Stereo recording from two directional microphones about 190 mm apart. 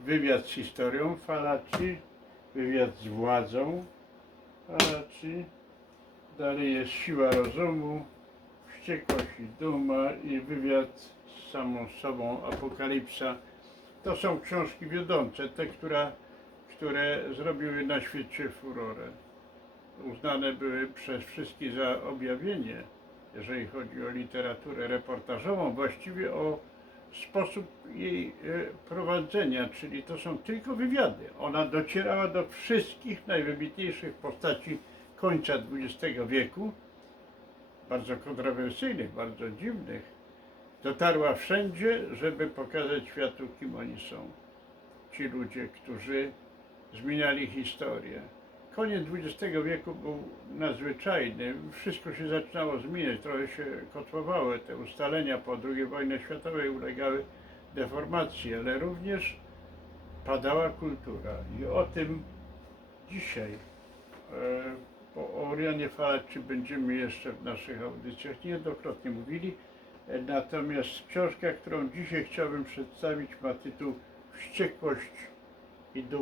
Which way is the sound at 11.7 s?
15° right (ahead or behind).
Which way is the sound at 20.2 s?
15° right (ahead or behind).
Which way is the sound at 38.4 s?
10° right (ahead or behind).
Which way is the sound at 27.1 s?
10° right (ahead or behind).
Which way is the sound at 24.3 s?
10° right (ahead or behind).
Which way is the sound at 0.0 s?
10° right (ahead or behind).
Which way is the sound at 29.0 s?
15° right (ahead or behind).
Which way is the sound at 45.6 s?
10° right (ahead or behind).